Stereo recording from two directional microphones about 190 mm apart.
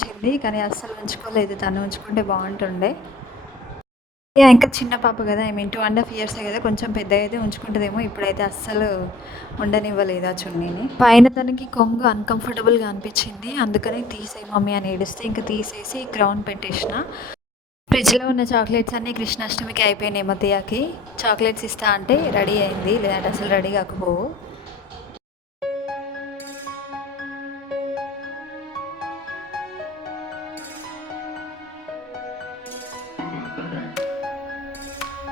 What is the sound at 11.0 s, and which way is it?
A woman's voice, centre (ahead or behind).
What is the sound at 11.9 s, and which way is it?
A woman's voice, 55° left (ahead or behind).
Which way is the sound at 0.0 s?
50° left (ahead or behind).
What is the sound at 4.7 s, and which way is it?
A woman's voice, 60° left (ahead or behind).